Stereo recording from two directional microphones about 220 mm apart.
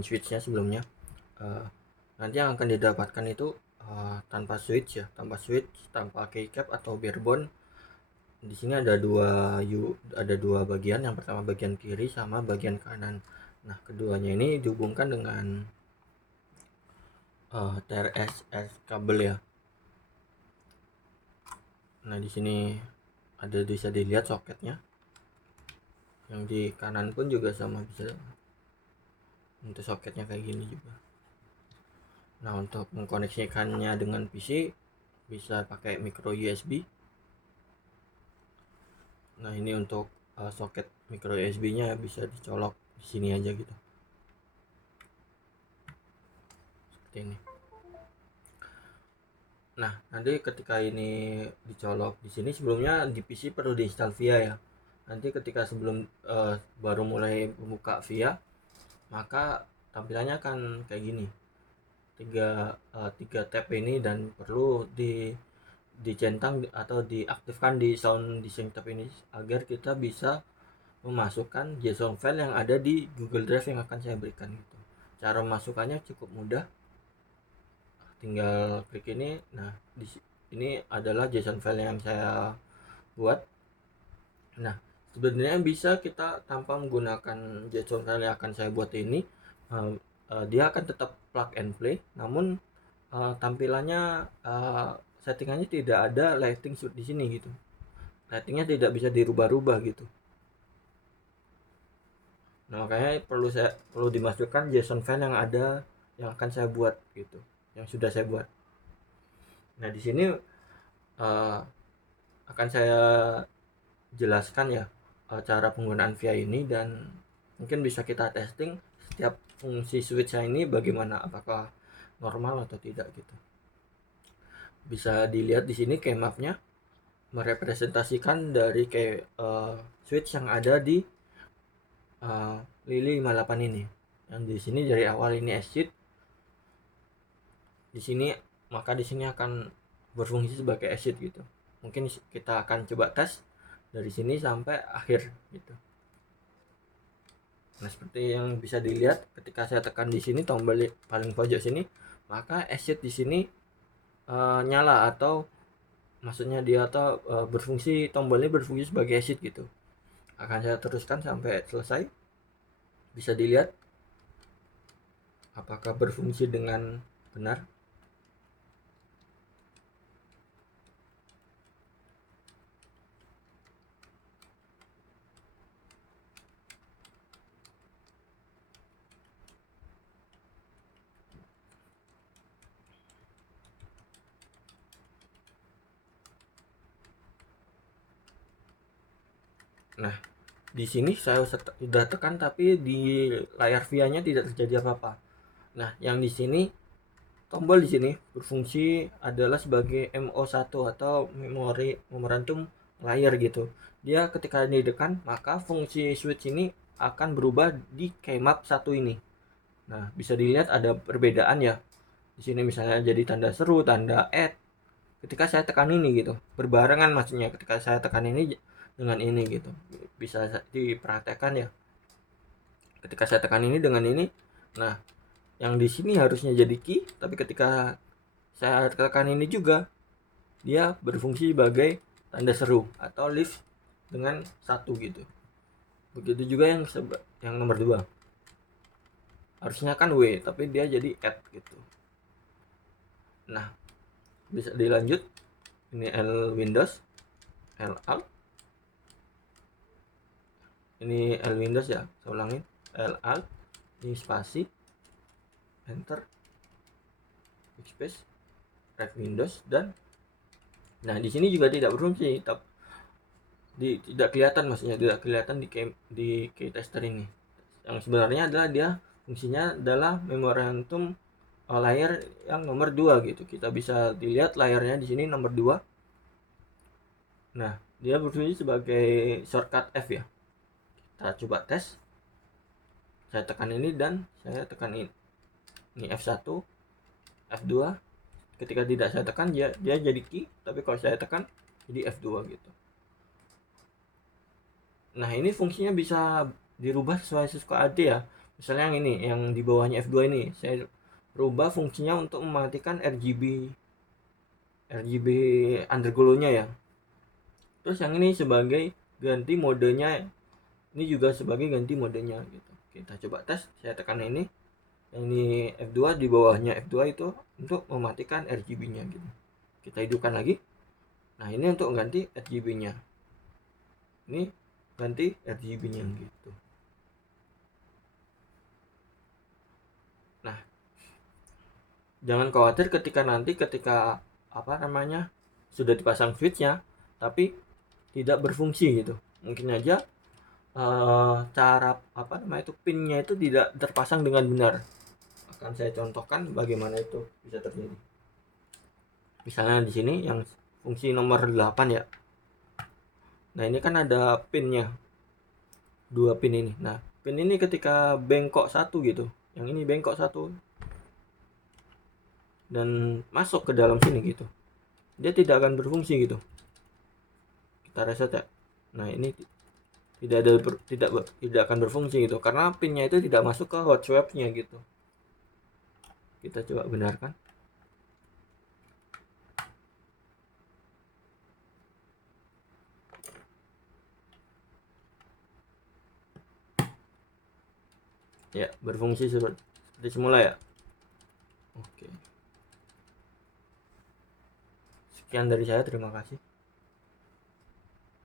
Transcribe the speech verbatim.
switchnya sebelumnya. Uh, nanti yang akan didapatkan itu uh, tanpa switch ya, tanpa switch, tanpa keycap atau barebone. Di sini ada dua U, ada dua bagian. Yang pertama bagian kiri sama bagian kanan. Nah, keduanya ini dihubungkan dengan uh, T R S S kabel ya. Nah, di sini ada, bisa dilihat soketnya. Yang di kanan pun juga sama, bisa untuk soketnya kayak gini juga. Nah, untuk mengkoneksikannya dengan P C bisa pakai micro U S B. Nah, ini untuk uh, soket micro U S B-nya bisa dicolok di sini aja gitu. Seperti ini. Nah, nanti ketika ini dicolok di sini, sebelumnya di P C perlu diinstal VIA ya. Nanti ketika sebelum uh, baru mulai membuka VIA, maka tampilannya akan kayak gini. Tiga uh, tiga tab ini, dan perlu di dicentang atau diaktifkan di sound desync tab ini agar kita bisa memasukkan JSON file yang ada di Google Drive yang akan saya berikan gitu. Cara memasukkannya cukup mudah. Tinggal klik ini. Nah, di ini adalah JSON file yang saya buat. Nah, sebenarnya bisa kita tanpa menggunakan JSON file yang akan saya buat ini, uh, uh, dia akan tetap plug and play, namun uh, tampilannya uh, settingannya tidak ada lighting suit di sini gitu. Lightingnya tidak bisa dirubah-rubah gitu. Nah, makanya perlu saya perlu dimasukkan JSON file yang ada yang akan saya buat gitu, yang sudah saya buat. Nah, di sini uh, akan saya jelaskan ya uh, cara penggunaan VIA ini, dan mungkin bisa kita testing setiap fungsi switch ini bagaimana, apakah normal atau tidak gitu. Bisa dilihat di sini keymapnya merepresentasikan dari kayak uh, switch yang ada di uh, Lily lima puluh delapan ini. Yang di sini dari awal ini S sheet. Di sini maka di sini akan berfungsi sebagai S sheet gitu. Mungkin kita akan coba tes dari sini sampai akhir gitu. Nah, seperti yang bisa dilihat ketika saya tekan di sini tombol paling pojok sini, maka S sheet di sini uh, nyala, atau maksudnya dia atau uh, berfungsi, tombolnya berfungsi sebagai S sheet gitu. Akan saya teruskan sampai selesai. Bisa dilihat apakah berfungsi dengan benar. Nah, di sini saya sudah tekan tapi di layar VIA-nya tidak terjadi apa-apa. Nah, yang di sini tombol di sini berfungsi adalah sebagai M O satu atau memori memorandum layar gitu. Dia ketika ditekan, maka fungsi switch ini akan berubah di keymap satu ini. Nah, bisa dilihat ada perbedaan ya. Di sini misalnya jadi tanda seru, tanda add, ketika saya tekan ini gitu, berbarengan maksudnya ketika saya tekan ini dengan ini gitu, bisa dipraktekkan ya. Ketika saya tekan ini dengan ini, nah yang di sini harusnya jadi key, tapi ketika saya tekan ini juga dia berfungsi sebagai tanda seru atau lift dengan satu gitu. Begitu juga yang seba- yang nomor dua, harusnya kan W tapi dia jadi add gitu. Nah bisa dilanjut, ini L Windows, L Alt, ini L Windows ya, saya ulangin, L Alt, ini spasi, enter, backspace, right Windows, dan nah di sini juga tidak berfungsi, tapi di, tidak kelihatan maksudnya tidak kelihatan di key, di Keytester ini. Yang sebenarnya adalah dia fungsinya adalah memorandum layer yang nomor dua gitu. Kita bisa dilihat layarnya di sini nomor dua. Nah, dia berfungsi sebagai shortcut F ya. Kita coba tes. Saya tekan ini dan saya tekan ini. Ini F satu, F dua. Ketika tidak saya tekan dia dia jadi key, tapi kalau saya tekan jadi F dua gitu. Nah, ini fungsinya bisa dirubah sesuai sesuka hati ya. Misalnya yang ini, yang di bawahnya F dua ini, saya rubah fungsinya untuk mematikan R G B R G B underglow-nya ya. Terus yang ini sebagai ganti modenya, ini juga sebagai ganti modenya gitu. Kita coba tes, saya tekan ini, yang ini F dua, di bawahnya F dua itu untuk mematikan R G B-nya gitu. Kita hidupkan lagi. Nah, ini untuk ganti R G B-nya. Ini ganti R G B-nya gitu. Nah, jangan khawatir ketika nanti ketika apa namanya sudah dipasang switch-nya tapi tidak berfungsi gitu. Mungkin aja uh, cara apa namanya itu pin-nya itu tidak terpasang dengan benar. Akan saya contohkan bagaimana itu bisa terjadi. Misalnya di sini yang fungsi nomor delapan ya. Nah, ini kan ada pin-nya. Dua pin ini. Nah, pin ini ketika bengkok satu gitu. Yang ini bengkok satu dan masuk ke dalam sini gitu, dia tidak akan berfungsi gitu. Kita reset ya. Nah, ini tidak ada ber, tidak tidak akan berfungsi gitu karena pinnya itu tidak masuk ke hot swap-nya gitu. Kita coba benarkan. Ya, berfungsi seperti, seperti semula ya. Oke. Sekian dari saya, terima kasih.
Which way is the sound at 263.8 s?
40° left (ahead or behind).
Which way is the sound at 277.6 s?
45° left (ahead or behind).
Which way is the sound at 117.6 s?
40° left (ahead or behind).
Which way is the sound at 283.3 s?
40° left (ahead or behind).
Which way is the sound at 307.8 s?
45° left (ahead or behind).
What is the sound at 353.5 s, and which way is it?
Speech, 35° left (ahead or behind).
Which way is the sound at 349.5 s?
35° left (ahead or behind).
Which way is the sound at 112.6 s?
40° left (ahead or behind).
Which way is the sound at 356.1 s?
30° left (ahead or behind).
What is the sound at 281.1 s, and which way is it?
Speech, 40° left (ahead or behind).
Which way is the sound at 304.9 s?
40° left (ahead or behind).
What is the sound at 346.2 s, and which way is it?
Speech, 30° left (ahead or behind).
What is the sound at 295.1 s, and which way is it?
Speech, 40° left (ahead or behind).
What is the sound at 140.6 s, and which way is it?
Speech, 40° left (ahead or behind).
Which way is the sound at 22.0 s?
35° left (ahead or behind).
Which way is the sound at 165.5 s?
40° left (ahead or behind).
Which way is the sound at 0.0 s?
40° left (ahead or behind).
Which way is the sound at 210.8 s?
45° left (ahead or behind).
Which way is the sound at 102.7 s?
40° left (ahead or behind).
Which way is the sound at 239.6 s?
40° left (ahead or behind).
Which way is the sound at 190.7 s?
35° left (ahead or behind).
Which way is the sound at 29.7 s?
35° left (ahead or behind).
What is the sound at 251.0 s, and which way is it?
Speech, 40° left (ahead or behind).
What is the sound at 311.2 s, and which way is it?
Speech, 40° left (ahead or behind).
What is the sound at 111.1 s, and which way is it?
Speech, 40° left (ahead or behind).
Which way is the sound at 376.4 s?
35° left (ahead or behind).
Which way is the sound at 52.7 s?
45° left (ahead or behind).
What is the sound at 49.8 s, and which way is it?
Speech, 45° left (ahead or behind).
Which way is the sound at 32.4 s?
35° left (ahead or behind).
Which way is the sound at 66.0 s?
45° left (ahead or behind).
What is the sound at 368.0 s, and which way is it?
Speech, 35° left (ahead or behind).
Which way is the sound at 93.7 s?
40° left (ahead or behind).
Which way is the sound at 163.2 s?
45° left (ahead or behind).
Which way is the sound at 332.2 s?
40° left (ahead or behind).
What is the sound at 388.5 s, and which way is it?
Speech, 35° left (ahead or behind).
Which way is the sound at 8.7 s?
40° left (ahead or behind).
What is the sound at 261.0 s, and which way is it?
Speech, 40° left (ahead or behind).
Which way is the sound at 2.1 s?
40° left (ahead or behind).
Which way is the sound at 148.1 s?
45° left (ahead or behind).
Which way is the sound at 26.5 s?
40° left (ahead or behind).